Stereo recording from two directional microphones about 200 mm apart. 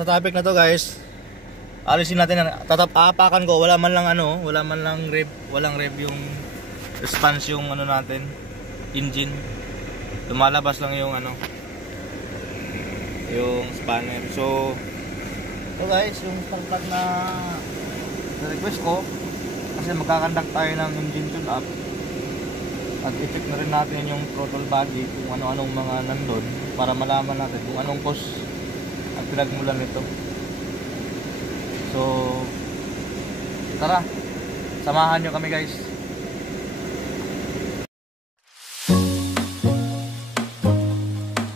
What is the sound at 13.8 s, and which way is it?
A man's voice, 35° right (ahead or behind).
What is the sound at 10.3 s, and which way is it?
A man's voice, 25° right (ahead or behind).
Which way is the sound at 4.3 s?
65° right (ahead or behind).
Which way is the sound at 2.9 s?
35° right (ahead or behind).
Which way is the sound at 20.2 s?
10° right (ahead or behind).